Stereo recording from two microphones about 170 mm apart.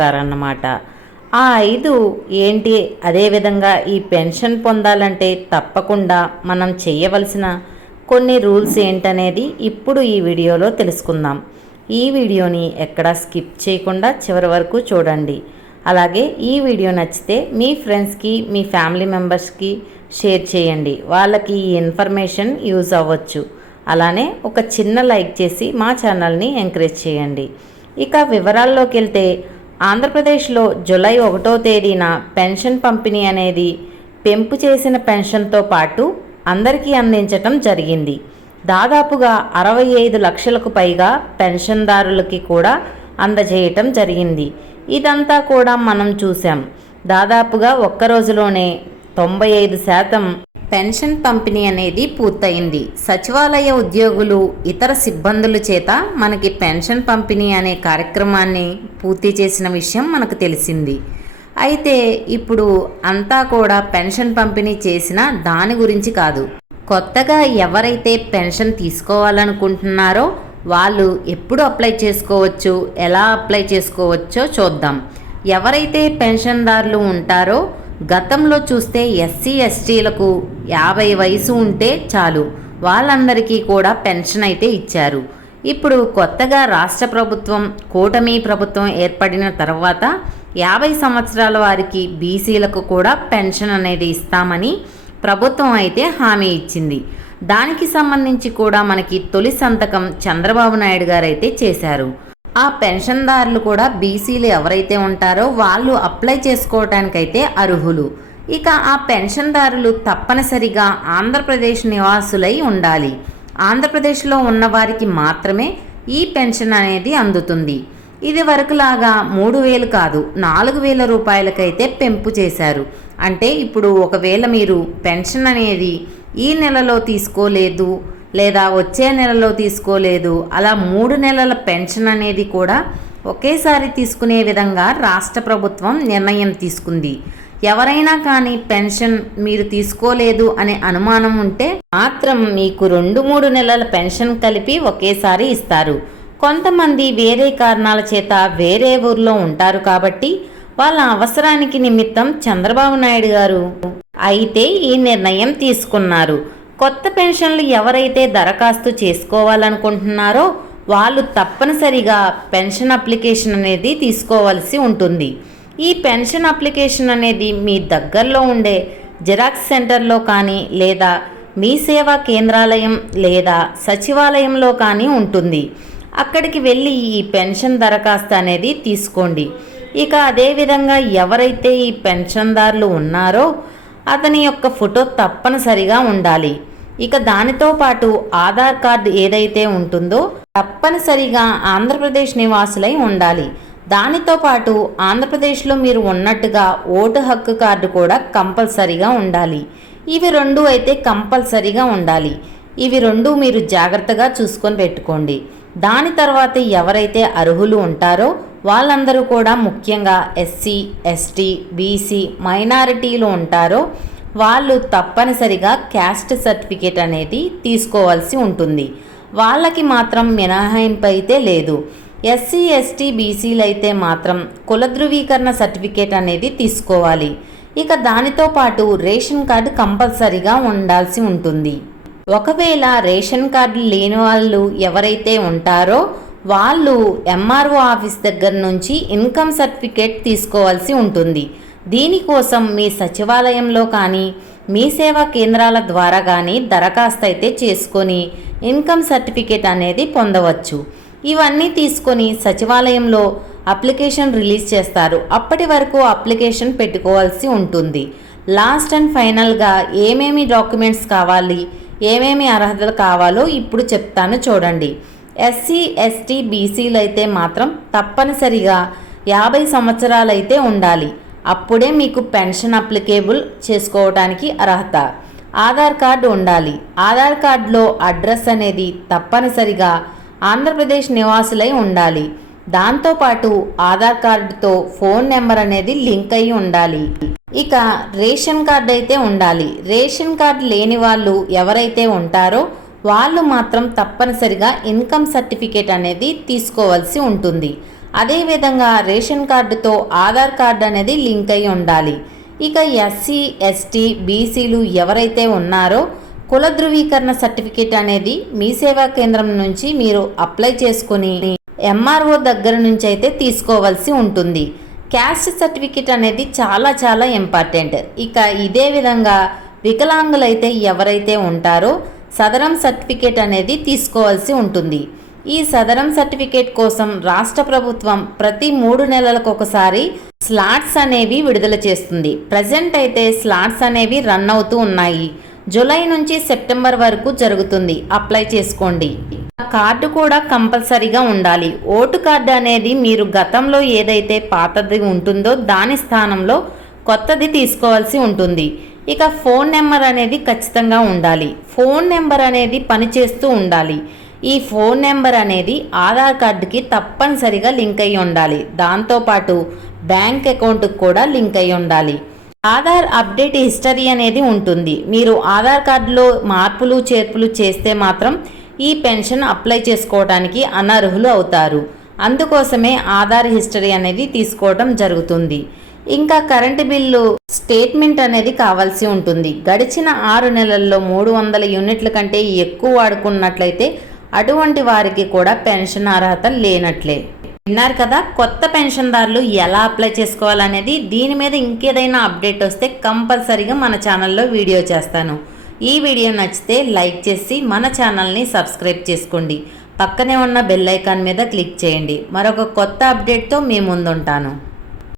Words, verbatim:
అన్నమాట. ఆ ఐదు ఏంటి, అదేవిధంగా ఈ పెన్షన్ పొందాలంటే తప్పకుండా మనం చేయవలసిన కొన్ని రూల్స్ ఏంటనేది ఇప్పుడు ఈ వీడియోలో తెలుసుకుందాం. ఈ వీడియోని ఎక్కడా స్కిప్ చేయకుండా చివరి వరకు చూడండి. అలాగే ఈ వీడియో నచ్చితే మీ ఫ్రెండ్స్కి, మీ ఫ్యామిలీ మెంబర్స్కి షేర్ చేయండి. వాళ్ళకి ఈ ఇన్ఫర్మేషన్ యూజ్ అవ్వచ్చు. అలానే ఒక చిన్న లైక్ చేసి మా ఛానల్ని ఎంకరేజ్ చేయండి. ఇక వివరాల్లోకి వెళ్తే, ఆంధ్రప్రదేశ్లో జూలై ఒకటో తేదీన పెన్షన్ పంపిణీ అనేది పెంపు చేసిన పెన్షన్తో పాటు అందరికీ అందించటం జరిగింది. దాదాపుగా అరవై ఐదు లక్షలకు పైగా పెన్షన్దారులకి కూడా అందజేయటం జరిగింది. ఇదంతా కూడా మనం చూసాం. దాదాపుగా ఒక్క రోజులోనే తొంభై ఐదు శాతం పెన్షన్ పంపిణీ అనేది పూర్తయింది. సచివాలయ ఉద్యోగులు, ఇతర సిబ్బందుల చేత మనకి పెన్షన్ పంపిణీ అనే కార్యక్రమాన్ని పూర్తి చేసిన విషయం మనకు తెలిసింది. అయితే ఇప్పుడు అంతా కూడా పెన్షన్ పంపిణీ చేసిన దాని గురించి కాదు, కొత్తగా ఎవరైతే పెన్షన్ తీసుకోవాలనుకుంటున్నారో వాళ్ళు ఎప్పుడు అప్లై చేసుకోవచ్చు, ఎలా అప్లై చేసుకోవచ్చో చూద్దాం. ఎవరైతే పెన్షన్దారులు ఉంటారో, గతంలో చూస్తే ఎస్సీ ఎస్టీలకు యాభై వయసు ఉంటే చాలు, వాళ్ళందరికీ కూడా పెన్షన్ అయితే ఇచ్చారు. ఇప్పుడు కొత్తగా రాష్ట్ర ప్రభుత్వం, కూటమి ప్రభుత్వం ఏర్పడిన తర్వాత యాభై సంవత్సరాల వారికి, బీసీలకు కూడా పెన్షన్ అనేది ఇస్తామని ప్రభుత్వం అయితే హామీ ఇచ్చింది. దానికి సంబంధించి కూడా మనకి తొలి సంతకం చంద్రబాబు నాయుడు గారు అయితే చేశారు. ఆ పెన్షన్దారులు కూడా బీసీలు ఎవరైతే ఉంటారో వాళ్ళు అప్లై చేసుకోవటానికైతే అర్హులు. ఇక ఆ పెన్షన్దారులు తప్పనిసరిగా ఆంధ్రప్రదేశ్ నివాసులై ఉండాలి. ఆంధ్రప్రదేశ్లో ఉన్న వారికి మాత్రమే ఈ పెన్షన్ అనేది అందుతుంది. ఇది వరకులాగా మూడు వేలు కాదు, నాలుగు వేల రూపాయలకైతే పెంపు చేశారు. అంటే ఇప్పుడు ఒకవేళ మీరు పెన్షన్ అనేది ఈ నెలలో తీసుకోలేదు, లేదా వచ్చే నెలలో తీసుకోలేదు, అలా మూడు నెలల పెన్షన్ అనేది కూడా ఒకేసారి తీసుకునే విధంగా రాష్ట్ర ప్రభుత్వం నిర్ణయం తీసుకుంది. ఎవరైనా కానీ పెన్షన్ మీరు తీసుకోలేదు అనే అనుమానం ఉంటే మాత్రం మీకు రెండు మూడు నెలల పెన్షన్ కలిపి ఒకేసారి ఇస్తారు. కొంతమంది వేరే కారణాల చేత వేరే ఊర్లో ఉంటారు కాబట్టి వాళ్ళ అవసరానికి నిమిత్తం చంద్రబాబు నాయుడు గారు అయితే ఈ నిర్ణయం తీసుకున్నారు. కొత్త పెన్షన్లు ఎవరైతే దరఖాస్తు చేసుకోవాలనుకుంటున్నారో వాళ్ళు తప్పనిసరిగా పెన్షన్ అప్లికేషన్ అనేది తీసుకోవాల్సి ఉంటుంది. ఈ పెన్షన్ అప్లికేషన్ అనేది మీ దగ్గరలో ఉండే జిరాక్స్ సెంటర్లో కానీ, లేదా మీ సేవా కేంద్రాలయం లేదా సచివాలయంలో కానీ ఉంటుంది. అక్కడికి వెళ్ళి ఈ పెన్షన్ దరఖాస్తు అనేది తీసుకోండి. ఇక అదేవిధంగా ఎవరైతే ఈ పెన్షన్దారులు ఉన్నారో అతని యొక్క ఫోటో తప్పనిసరిగా ఉండాలి. ఇక దానితో పాటు ఆధార్ కార్డు ఏదైతే ఉంటుందో తప్పనిసరిగా ఆంధ్రప్రదేశ్ నివాసులై ఉండాలి. దానితో పాటు ఆంధ్రప్రదేశ్లో మీరు ఉన్నట్టుగా ఓటు హక్కు కార్డు కూడా కంపల్సరిగా ఉండాలి. ఇవి రెండు అయితే కంపల్సరిగా ఉండాలి. ఇవి రెండు మీరు జాగ్రత్తగా చూసుకొని పెట్టుకోండి. దాని తర్వాత ఎవరైతే అర్హులు ఉంటారో వాళ్ళందరూ కూడా ముఖ్యంగా ఎస్సీ, ఎస్టీ, బీసీ, మైనారిటీలు ఉంటారో వాళ్ళు తప్పనిసరిగా క్యాస్ట్ సర్టిఫికేట్ అనేది తీసుకోవాల్సి ఉంటుంది. వాళ్ళకి మాత్రం మినహాయింపు అయితే లేదు. ఎస్సీ ఎస్టీ బీసీలు అయితే మాత్రం కుల ధృవీకరణ సర్టిఫికేట్ అనేది తీసుకోవాలి. ఇక దానితో పాటు రేషన్ కార్డు కంపల్సరీగా ఉండాల్సి ఉంటుంది. ఒకవేళ రేషన్ కార్డు లేని వాళ్ళు ఎవరైతే ఉంటారో వాళ్ళు ఎంఆర్ఓ ఆఫీస్ దగ్గర నుంచి ఇన్కమ్ సర్టిఫికేట్ తీసుకోవాల్సి ఉంటుంది. దీనికోసం మీ సచివాలయంలో కానీ మీ సేవా కేంద్రాల ద్వారా కానీ దరఖాస్తు అయితే చేసుకొని ఇన్కమ్ సర్టిఫికేట్ అనేది పొందవచ్చు. ఇవన్నీ తీసుకొని సచివాలయంలో అప్లికేషన్ రిలీజ్ చేస్తారు. అప్పటి వరకు అప్లికేషన్ పెట్టుకోవాల్సి ఉంటుంది. లాస్ట్ అండ్ ఫైనల్గా ఏమేమి డాక్యుమెంట్స్ కావాలి, ఏమేమి అర్హతలు కావాలో ఇప్పుడు చెప్తాను చూడండి. ఎస్సీ ఎస్టీ బీసీలు అయితే మాత్రం తప్పనిసరిగా యాభై సంవత్సరాలు అయితే ఉండాలి. అప్పుడే మీకు పెన్షన్ అప్లికేబుల్ చేసుకోవడానికి అర్హత. ఆధార్ కార్డు ఉండాలి. ఆధార్ కార్డులో అడ్రస్ అనేది తప్పనిసరిగా ఆంధ్రప్రదేశ్ నివాసులై ఉండాలి. దాంతోపాటు ఆధార్ కార్డుతో ఫోన్ నెంబర్ అనేది లింక్ అయి ఉండాలి. ఇక రేషన్ కార్డు అయితే ఉండాలి. రేషన్ కార్డు లేని వాళ్ళు ఎవరైతే ఉంటారో వాళ్ళు మాత్రం తప్పనిసరిగా ఇన్కమ్ సర్టిఫికేట్ అనేది తీసుకోవాల్సి ఉంటుంది. అదేవిధంగా రేషన్ కార్డుతో ఆధార్ కార్డు అనేది లింక్ అయి ఉండాలి. ఇక ఎస్సీ ఎస్టీ బీసీలు ఎవరైతే ఉన్నారో కుల ధృవీకరణ సర్టిఫికేట్ అనేది మీ సేవా కేంద్రం నుంచి మీరు అప్లై చేసుకుని ఎంఆర్ఓ దగ్గర నుంచి అయితే తీసుకోవాల్సి ఉంటుంది. క్యాస్ట్ సర్టిఫికేట్ అనేది చాలా చాలా ఇంపార్టెంట్. ఇక ఇదే విధంగా వికలాంగులైతే ఎవరైతే ఉంటారో సదరం సర్టిఫికేట్ అనేది తీసుకోవాల్సి ఉంటుంది. ఈ సదరం సర్టిఫికేట్ కోసం రాష్ట్ర ప్రభుత్వం ప్రతి మూడు నెలలకు ఒకసారి స్లాట్స్ అనేవి విడుదల చేస్తుంది. ప్రజెంట్ అయితే స్లాట్స్ అనేవి రన్ అవుతూ ఉన్నాయి. జూలై నుంచి సెప్టెంబర్ వరకు జరుగుతుంది. అప్లై చేసుకోండి. కార్డు కూడా కంపల్సరీగా ఉండాలి. ఓటు కార్డు అనేది మీరు గతంలో ఏదైతే పాతది ఉంటుందో దాని స్థానంలో కొత్తది తీసుకోవాల్సి ఉంటుంది. ఇక ఫోన్ నెంబర్ అనేది ఖచ్చితంగా ఉండాలి. ఫోన్ నెంబర్ అనేది పనిచేస్తూ ఉండాలి. ఈ ఫోన్ నెంబర్ అనేది ఆధార్ కార్డుకి తప్పనిసరిగా లింక్ అయి ఉండాలి. దాంతోపాటు బ్యాంక్ అకౌంట్కి కూడా లింక్ అయి ఉండాలి. ఆధార్ అప్డేట్ హిస్టరీ అనేది ఉంటుంది. మీరు ఆధార్ కార్డులో మార్పులు చేర్పులు చేస్తే మాత్రం ఈ పెన్షన్ అప్లై చేసుకోవడానికి అనర్హులు అవుతారు. అందుకోసమే ఆధార్ హిస్టరీ అనేది తీసుకోవడం జరుగుతుంది. ఇంకా కరెంటు బిల్లు స్టేట్మెంట్ అనేది కావాల్సి ఉంటుంది. గడిచిన ఆరు నెలల్లో మూడు వందల యూనిట్ల కంటే ఎక్కువ వాడుకున్నట్లయితే అటువంటి వారికి కూడా పెన్షన్ అర్హత లేనట్లే. విన్నారు కదా, కొత్త పెన్షన్దారులు ఎలా అప్లై చేసుకోవాలనేది. దీని మీద ఇంకేదైనా అప్డేట్ వస్తే కంపల్సరీగా మన ఛానల్లో వీడియో చేస్తాను. ఈ వీడియో నచ్చితే లైక్ చేసి మన ఛానల్ని సబ్స్క్రైబ్ చేసుకోండి. పక్కనే ఉన్న బెల్ ఐకాన్ మీద క్లిక్ చేయండి. మరొక కొత్త అప్డేట్తో మీ ముందుంటాను.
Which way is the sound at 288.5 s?
15° right (ahead or behind).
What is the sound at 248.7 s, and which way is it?
Speech, 10° right (ahead or behind).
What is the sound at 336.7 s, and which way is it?
A woman's voice, 15° right (ahead or behind).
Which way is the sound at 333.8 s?
15° right (ahead or behind).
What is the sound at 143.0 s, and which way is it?
A woman's voice, 10° right (ahead or behind).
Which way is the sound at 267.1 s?
15° right (ahead or behind).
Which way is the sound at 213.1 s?
10° right (ahead or behind).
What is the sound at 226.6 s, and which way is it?
A woman's voice, 15° right (ahead or behind).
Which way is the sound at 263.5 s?
30° left (ahead or behind).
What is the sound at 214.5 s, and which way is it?
A woman's voice, 10° right (ahead or behind).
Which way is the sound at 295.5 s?
30° left (ahead or behind).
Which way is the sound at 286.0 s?
15° right (ahead or behind).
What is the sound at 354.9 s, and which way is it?
A woman's voice, 10° right (ahead or behind).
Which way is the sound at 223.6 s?
15° right (ahead or behind).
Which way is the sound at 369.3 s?
15° right (ahead or behind).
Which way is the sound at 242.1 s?
10° right (ahead or behind).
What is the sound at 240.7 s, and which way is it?
Speech, 15° right (ahead or behind).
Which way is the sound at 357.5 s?
15° right (ahead or behind).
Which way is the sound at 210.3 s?
25° left (ahead or behind).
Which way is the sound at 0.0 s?
10° right (ahead or behind).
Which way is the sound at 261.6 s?
30° left (ahead or behind).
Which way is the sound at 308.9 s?
20° right (ahead or behind).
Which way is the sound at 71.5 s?
15° right (ahead or behind).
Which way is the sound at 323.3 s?
15° right (ahead or behind).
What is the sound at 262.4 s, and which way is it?
A woman's voice, 15° right (ahead or behind).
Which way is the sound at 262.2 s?
30° left (ahead or behind).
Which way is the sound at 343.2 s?
10° right (ahead or behind).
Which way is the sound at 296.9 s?
20° right (ahead or behind).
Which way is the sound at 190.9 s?
20° right (ahead or behind).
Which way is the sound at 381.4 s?
15° right (ahead or behind).